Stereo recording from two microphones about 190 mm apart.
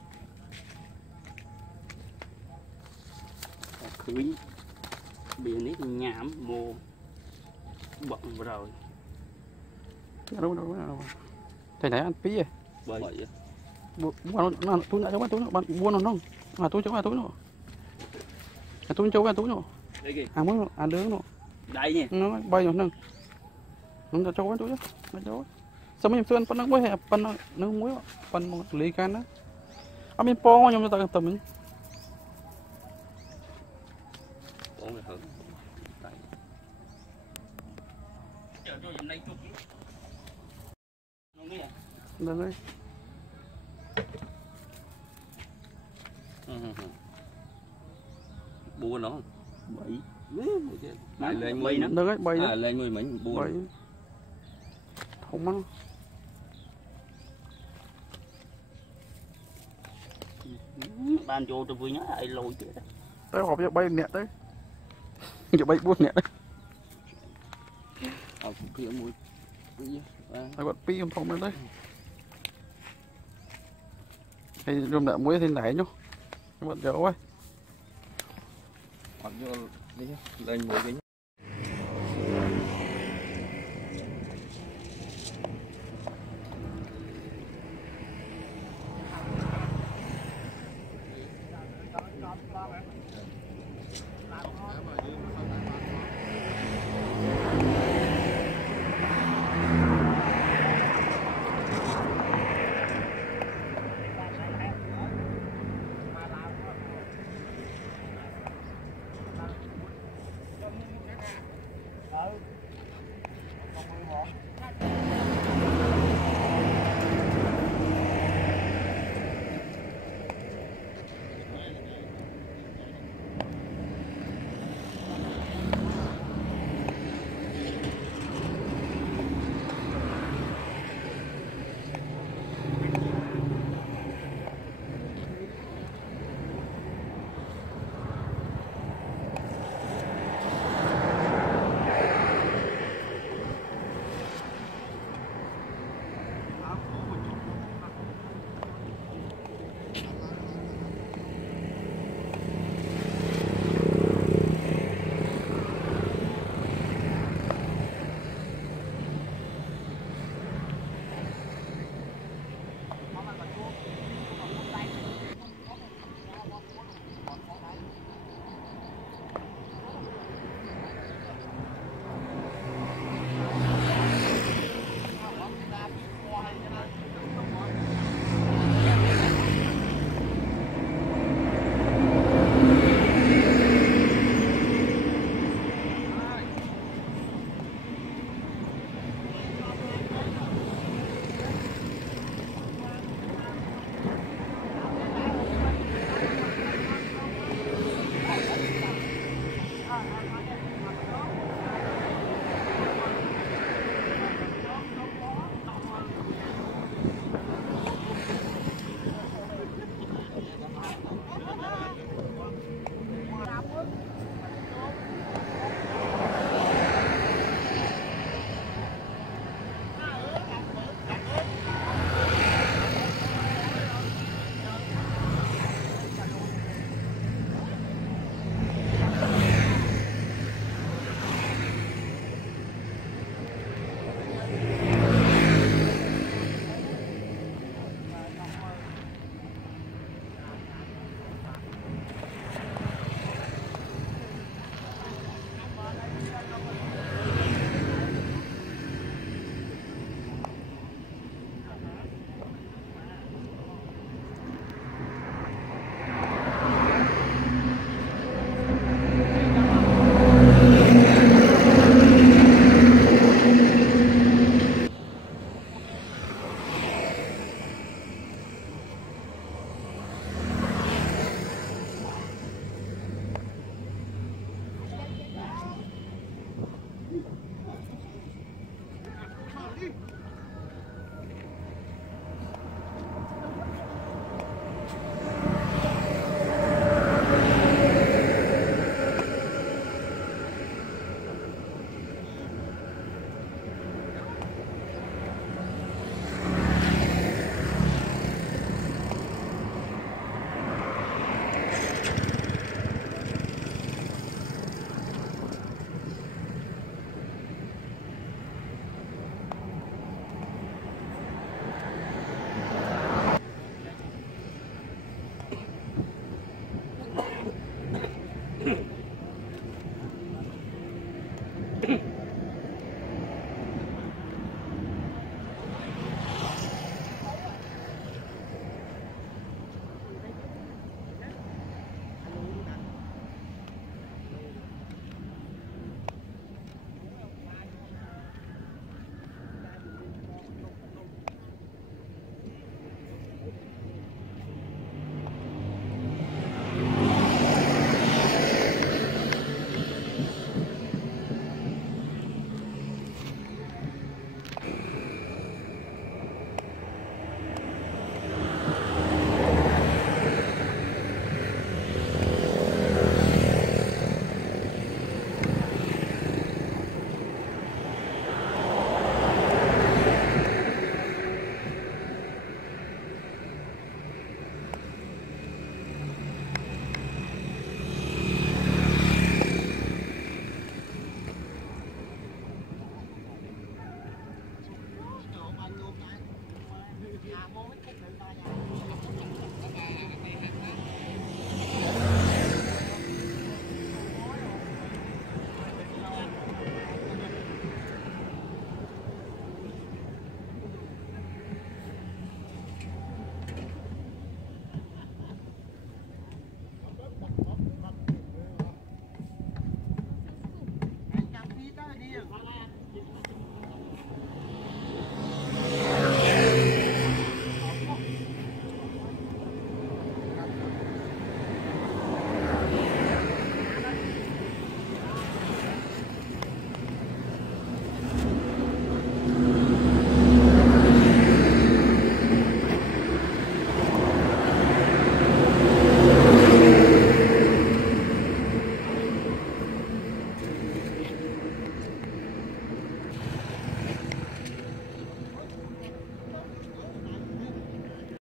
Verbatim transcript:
khuyến biển ấy thì nhảm mồ bận vào rồi đâu đâu đâu thầy thấy ăn phí vậy vậy buồn nó túi lại cho bạn túi nó bạn buồn nó không mà túi cho bạn túi nó túi cho bạn túi nó à muốn ăn đứng nó đây nhỉ nó bay rồi nâng nó cho bạn túi chứ bạn cho sao mình xuyên phân nó mới hẹp phân nó nó muối phân một lý can đó anh mình po nhom cho ta tầm mình được rồi. Bua nó bảy bay lên mười nó được đấy bay à, lên mười mấy bua không ăn ban vô tôi vui nhá ai lôi chứ tới hộp cho bay nè tới cho bay buốt nè đấy ở phía mũi ai bật pi không thông lên đấy hay dùng đạn muối thì nảy nhá các bạn dỡ ơi hoặc vô đi lên muối cái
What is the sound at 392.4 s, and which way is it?
Vehicle, 55° left (ahead or behind).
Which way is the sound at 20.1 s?
15° right (ahead or behind).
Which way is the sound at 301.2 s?
40° left (ahead or behind).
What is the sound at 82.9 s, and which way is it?
Vehicle, 45° left (ahead or behind).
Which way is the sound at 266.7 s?
40° left (ahead or behind).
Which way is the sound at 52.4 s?
30° left (ahead or behind).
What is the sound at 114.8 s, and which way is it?
Vehicle, 35° right (ahead or behind).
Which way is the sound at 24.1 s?
5° right (ahead or behind).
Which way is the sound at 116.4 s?
45° left (ahead or behind).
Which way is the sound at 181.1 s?
10° right (ahead or behind).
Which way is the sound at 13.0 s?
25° left (ahead or behind).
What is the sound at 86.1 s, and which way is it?
Music, 45° right (ahead or behind).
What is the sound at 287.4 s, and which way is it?
Vehicle, 40° left (ahead or behind).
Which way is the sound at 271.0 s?
50° left (ahead or behind).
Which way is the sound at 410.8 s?
10° left (ahead or behind).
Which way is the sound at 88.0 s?
45° right (ahead or behind).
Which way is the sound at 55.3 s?
5° left (ahead or behind).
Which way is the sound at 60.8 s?
10° right (ahead or behind).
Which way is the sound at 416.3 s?
50° left (ahead or behind).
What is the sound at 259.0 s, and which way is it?
Vehicle, 10° right (ahead or behind).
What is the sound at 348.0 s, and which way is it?
Vehicle, 40° left (ahead or behind).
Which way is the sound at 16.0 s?
Centre (ahead or behind).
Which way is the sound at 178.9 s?
50° left (ahead or behind).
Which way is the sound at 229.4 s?
55° left (ahead or behind).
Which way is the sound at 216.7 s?
60° left (ahead or behind).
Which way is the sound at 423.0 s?
50° left (ahead or behind).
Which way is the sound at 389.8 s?
30° left (ahead or behind).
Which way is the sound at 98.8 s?
45° right (ahead or behind).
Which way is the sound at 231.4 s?
55° left (ahead or behind).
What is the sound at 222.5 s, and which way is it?
Vehicle, 55° left (ahead or behind).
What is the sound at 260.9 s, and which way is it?
Vehicle, 60° left (ahead or behind).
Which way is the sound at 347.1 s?
40° left (ahead or behind).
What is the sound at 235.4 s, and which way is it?
Vehicle, 60° left (ahead or behind).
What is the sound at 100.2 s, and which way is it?
Vehicle, 40° left (ahead or behind).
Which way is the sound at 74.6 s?
Centre (ahead or behind).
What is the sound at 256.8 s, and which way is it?
Vehicle, 55° left (ahead or behind).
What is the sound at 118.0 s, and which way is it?
Vehicle, 40° left (ahead or behind).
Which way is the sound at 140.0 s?
45° right (ahead or behind).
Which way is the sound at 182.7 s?
30° left (ahead or behind).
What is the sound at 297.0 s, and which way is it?
Vehicle, 50° left (ahead or behind).